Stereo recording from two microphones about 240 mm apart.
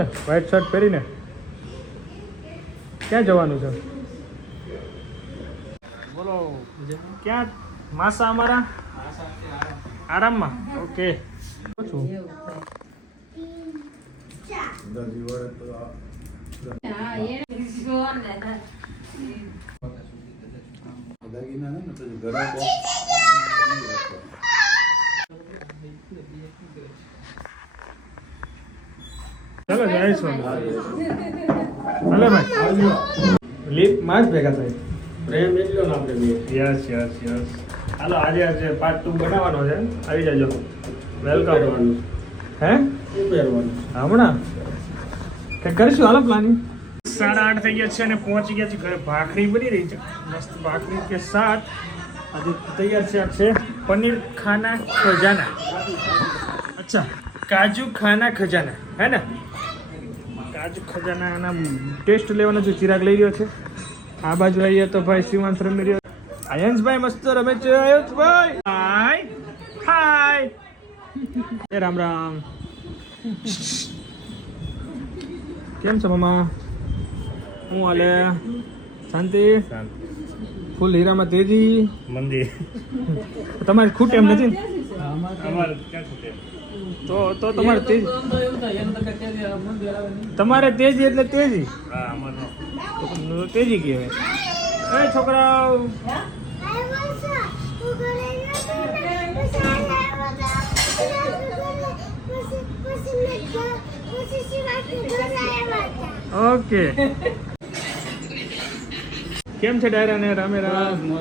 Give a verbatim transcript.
White shirt પહેરીને ક્યાં જવાનું છે? બોલો ક્યાં માસા અમારા આરામમાં? ઓકે ચાલો જઈશું. હાલે ભાઈ લીપ માં જ ભેગા થાય. પ્રેમ એટલો ને આપણે યસ યસ યસ. હાલો આજે આજે પાર્ટ ટુ બનાવવાનો છે. આવી જાજો. વેલકમ કરવાનું હે પહેરવાનું હમણાં કંઈક કરીશું. હાલો પ્લાનિંગ. સાડા આઠ થઈ ગયા છે અને પહોંચી ગયા છે ઘરે. ભાખરી બની રહી છે મસ્ત ભાખરી કે શાક. આજે તૈયાર છે છે પનીર ખાના ખજાના. અચ્છા કાજુ ખાના ખજાના હે ને? કાજુ ખજાનાના ટેસ્ટ લેવાનો છે. ચિરાગ લઈ રહ્યો છે. આ બાજુ આવીએ તો ભાઈ શિવાંશ રમી રહ્યો. આયંશભાઈ મસ્ત રમે છે. આયંશભાઈ હાય હાય એ રામ રામ. કેમ છો મામા? હું હાલે? શાંતિ ફૂલ હીરામાં તેજી મંદિર. તમારે ખૂટે એમ નથી તો તો તમારે તેજ તમારે તેજી એટલે તેજી તેજી કહેવાય. એ છોકરાઓ ઓકે કેમ છે ડાયરા ને રામે રામ?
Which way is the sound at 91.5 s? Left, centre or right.
Centre.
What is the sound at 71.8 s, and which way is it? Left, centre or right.
Speech, centre.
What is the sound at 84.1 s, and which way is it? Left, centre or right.
Speech, centre.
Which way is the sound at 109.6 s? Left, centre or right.
Centre.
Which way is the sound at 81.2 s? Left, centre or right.
Centre.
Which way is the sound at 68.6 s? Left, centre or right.
Centre.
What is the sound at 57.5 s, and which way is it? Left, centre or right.
A man's voice, centre.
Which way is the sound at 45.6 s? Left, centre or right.
Centre.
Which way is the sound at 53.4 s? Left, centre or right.
Left.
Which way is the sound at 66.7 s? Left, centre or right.
Centre.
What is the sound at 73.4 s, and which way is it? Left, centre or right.
Speech, centre.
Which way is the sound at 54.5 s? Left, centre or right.
Centre.